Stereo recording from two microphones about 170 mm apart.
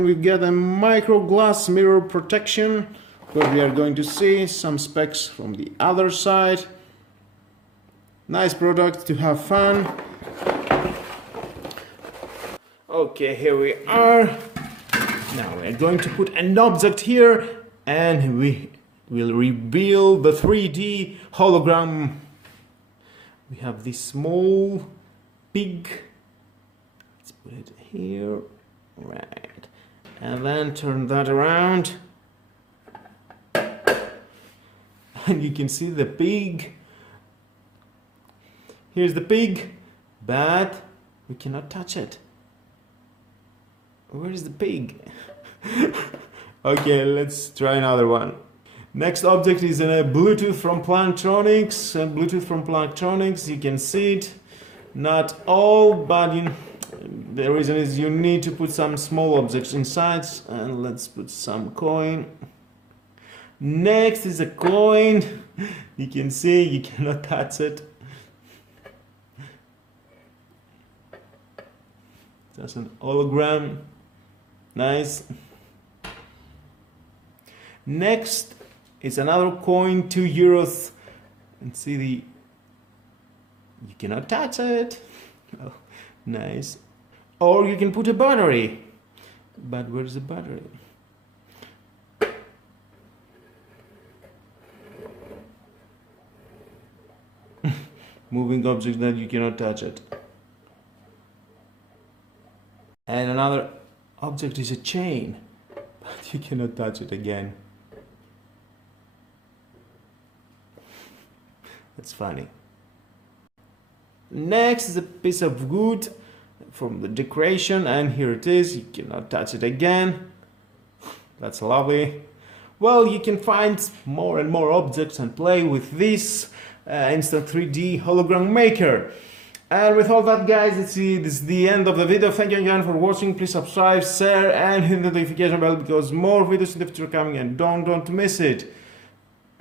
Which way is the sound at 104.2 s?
40° right (ahead or behind).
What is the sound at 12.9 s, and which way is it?
Speech, 40° right (ahead or behind).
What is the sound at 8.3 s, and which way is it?
Speech, 40° right (ahead or behind).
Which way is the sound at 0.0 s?
45° right (ahead or behind).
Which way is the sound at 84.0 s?
45° right (ahead or behind).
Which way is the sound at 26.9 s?
40° right (ahead or behind).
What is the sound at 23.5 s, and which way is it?
Speech, 30° right (ahead or behind).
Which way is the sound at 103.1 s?
30° right (ahead or behind).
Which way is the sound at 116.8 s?
40° right (ahead or behind).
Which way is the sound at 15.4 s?
40° right (ahead or behind).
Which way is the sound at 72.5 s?
40° right (ahead or behind).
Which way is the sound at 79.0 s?
45° right (ahead or behind).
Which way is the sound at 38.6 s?
35° right (ahead or behind).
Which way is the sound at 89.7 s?
40° right (ahead or behind).